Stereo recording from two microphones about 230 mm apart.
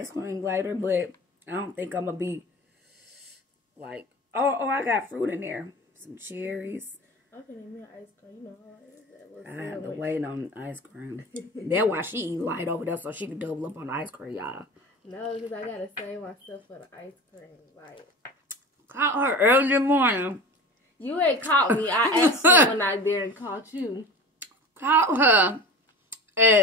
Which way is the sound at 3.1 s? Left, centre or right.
Right.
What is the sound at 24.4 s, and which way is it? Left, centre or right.
Speech, centre.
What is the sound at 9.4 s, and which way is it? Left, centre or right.
Speech, centre.